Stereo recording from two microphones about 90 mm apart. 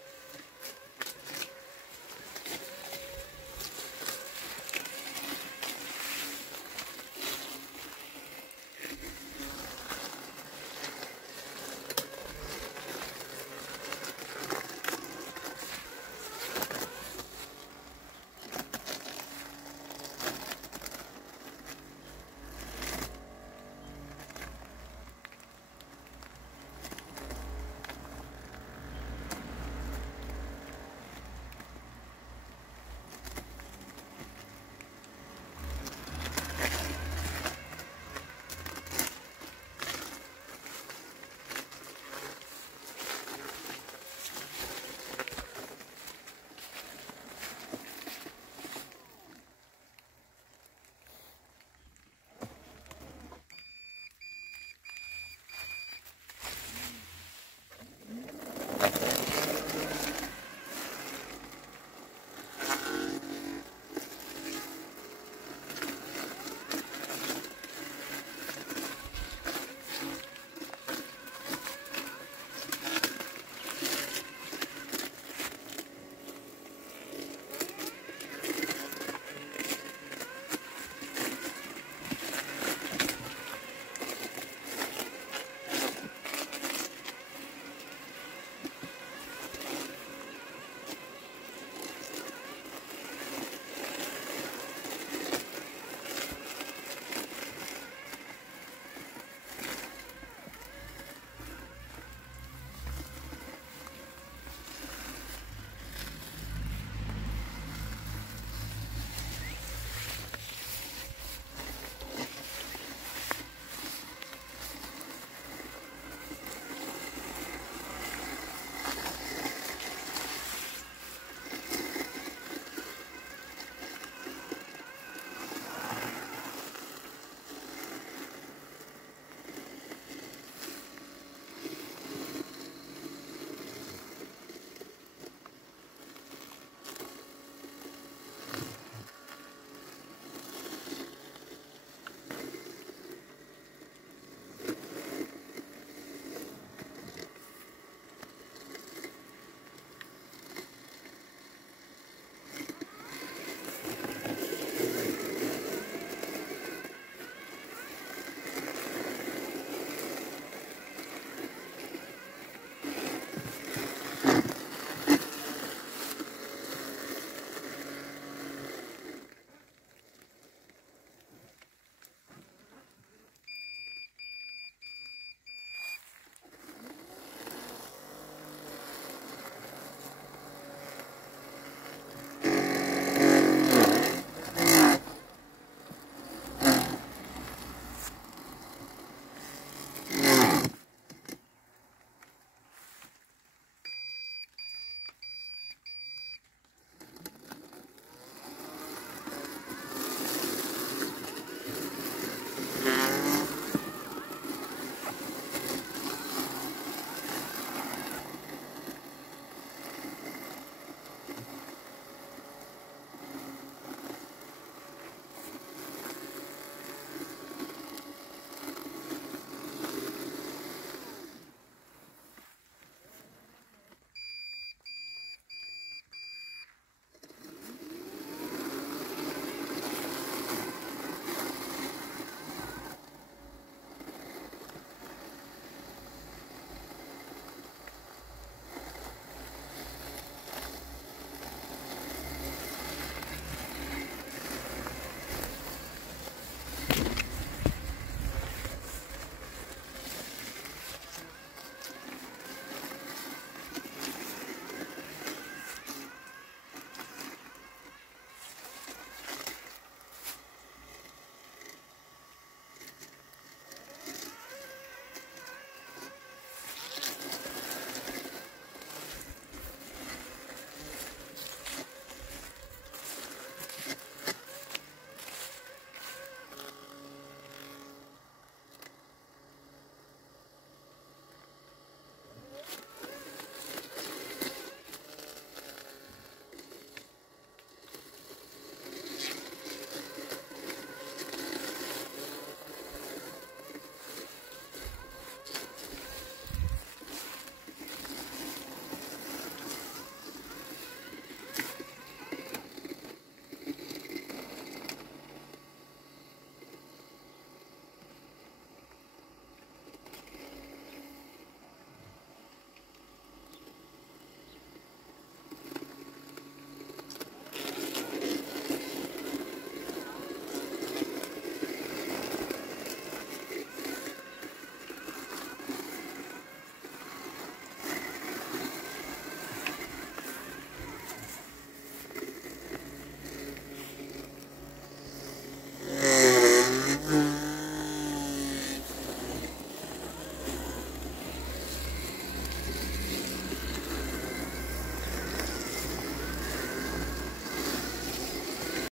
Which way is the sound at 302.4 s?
10° right (ahead or behind).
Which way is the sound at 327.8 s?
5° left (ahead or behind).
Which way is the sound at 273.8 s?
10° left (ahead or behind).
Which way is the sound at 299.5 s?
20° left (ahead or behind).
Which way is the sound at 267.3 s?
20° left (ahead or behind).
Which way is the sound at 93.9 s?
10° right (ahead or behind).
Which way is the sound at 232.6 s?
30° right (ahead or behind).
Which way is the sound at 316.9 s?
10° left (ahead or behind).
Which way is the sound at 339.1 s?
10° left (ahead or behind).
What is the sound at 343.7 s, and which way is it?
Vehicle, 5° left (ahead or behind).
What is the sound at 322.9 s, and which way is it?
Vehicle, 5° right (ahead or behind).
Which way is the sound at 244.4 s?
5° right (ahead or behind).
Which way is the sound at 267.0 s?
15° left (ahead or behind).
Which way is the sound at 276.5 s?
20° left (ahead or behind).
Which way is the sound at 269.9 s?
10° right (ahead or behind).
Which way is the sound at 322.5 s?
Centre (ahead or behind).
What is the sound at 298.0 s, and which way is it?
Water, 30° left (ahead or behind).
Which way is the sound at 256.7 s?
5° left (ahead or behind).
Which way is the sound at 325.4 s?
Centre (ahead or behind).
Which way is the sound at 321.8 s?
5° left (ahead or behind).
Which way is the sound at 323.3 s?
Centre (ahead or behind).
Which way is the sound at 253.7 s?
Centre (ahead or behind).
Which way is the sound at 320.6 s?
5° left (ahead or behind).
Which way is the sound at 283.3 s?
15° left (ahead or behind).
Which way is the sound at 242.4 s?
Centre (ahead or behind).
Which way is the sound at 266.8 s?
Centre (ahead or behind).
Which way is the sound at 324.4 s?
5° left (ahead or behind).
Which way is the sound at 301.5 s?
5° left (ahead or behind).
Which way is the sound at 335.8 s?
5° left (ahead or behind).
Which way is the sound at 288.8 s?
Centre (ahead or behind).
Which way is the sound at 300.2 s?
40° left (ahead or behind).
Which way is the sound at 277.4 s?
20° left (ahead or behind).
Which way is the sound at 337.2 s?
Centre (ahead or behind).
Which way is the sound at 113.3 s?
20° left (ahead or behind).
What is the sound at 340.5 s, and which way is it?
Vehicle, 5° left (ahead or behind).